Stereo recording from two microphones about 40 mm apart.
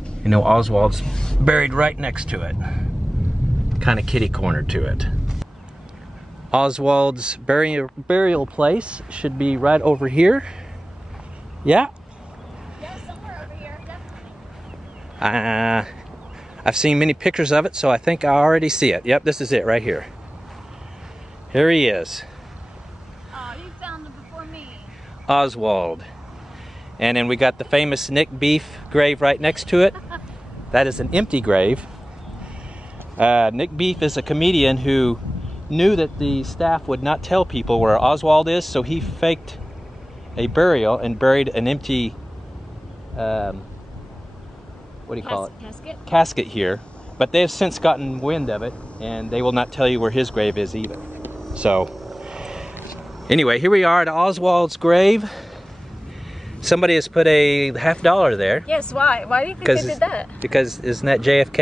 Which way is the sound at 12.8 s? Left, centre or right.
Centre.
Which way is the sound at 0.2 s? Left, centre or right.
Centre.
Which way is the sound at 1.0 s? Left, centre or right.
Centre.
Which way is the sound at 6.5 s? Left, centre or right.
Right.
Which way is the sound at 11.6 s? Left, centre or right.
Right.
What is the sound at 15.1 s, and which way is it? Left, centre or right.
Speech, centre.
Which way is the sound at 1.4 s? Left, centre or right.
Right.